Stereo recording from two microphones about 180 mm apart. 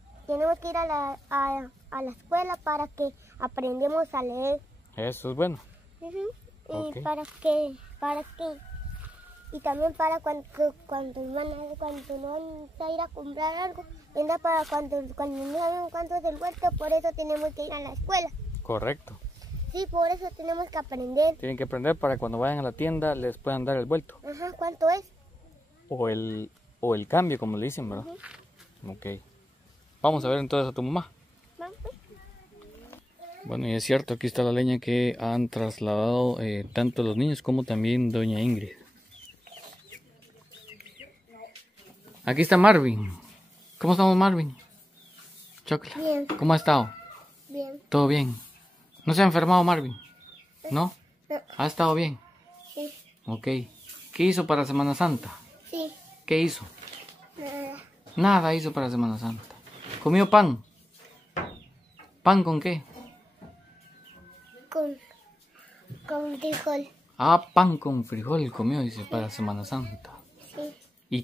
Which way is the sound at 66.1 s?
5° left (ahead or behind).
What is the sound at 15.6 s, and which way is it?
A child's voice, 20° right (ahead or behind).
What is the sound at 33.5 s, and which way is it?
Speech, centre (ahead or behind).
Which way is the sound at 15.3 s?
Centre (ahead or behind).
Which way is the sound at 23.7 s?
10° left (ahead or behind).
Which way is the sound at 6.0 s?
5° right (ahead or behind).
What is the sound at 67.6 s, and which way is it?
Speech, 15° left (ahead or behind).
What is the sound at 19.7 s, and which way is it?
A child's voice, 25° right (ahead or behind).